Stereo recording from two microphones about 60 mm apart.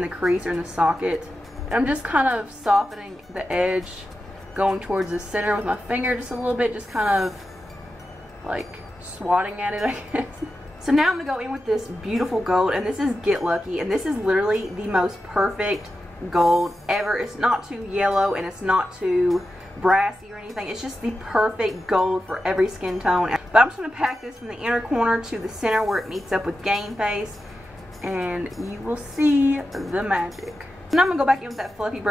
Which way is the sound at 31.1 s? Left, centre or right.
Centre.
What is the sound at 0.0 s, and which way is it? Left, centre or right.
A woman's voice, centre.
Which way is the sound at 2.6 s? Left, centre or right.
Centre.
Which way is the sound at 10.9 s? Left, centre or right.
Centre.